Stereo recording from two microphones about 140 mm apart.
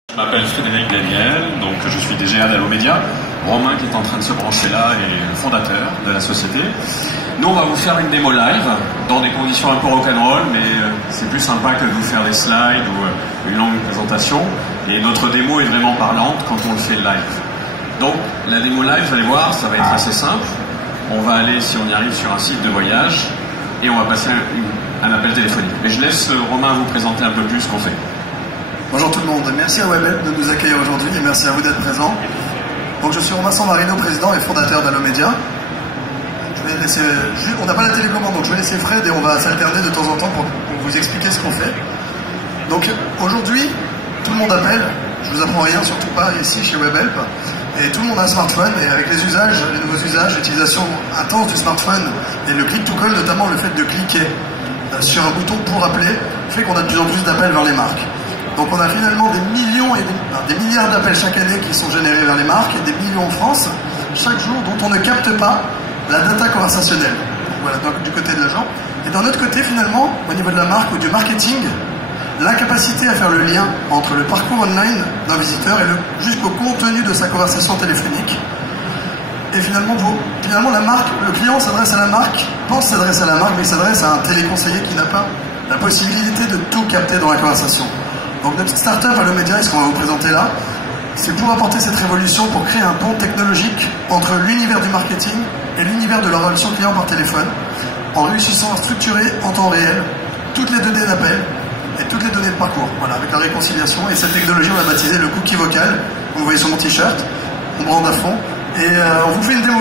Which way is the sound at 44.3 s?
25° left (ahead or behind).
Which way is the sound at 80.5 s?
25° left (ahead or behind).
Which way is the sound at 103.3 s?
20° left (ahead or behind).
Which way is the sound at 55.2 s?
25° left (ahead or behind).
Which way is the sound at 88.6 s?
25° left (ahead or behind).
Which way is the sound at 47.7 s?
25° left (ahead or behind).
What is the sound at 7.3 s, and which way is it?
A man's voice, 30° left (ahead or behind).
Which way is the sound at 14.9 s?
25° left (ahead or behind).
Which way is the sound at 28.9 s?
30° left (ahead or behind).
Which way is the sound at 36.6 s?
25° left (ahead or behind).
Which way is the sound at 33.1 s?
20° left (ahead or behind).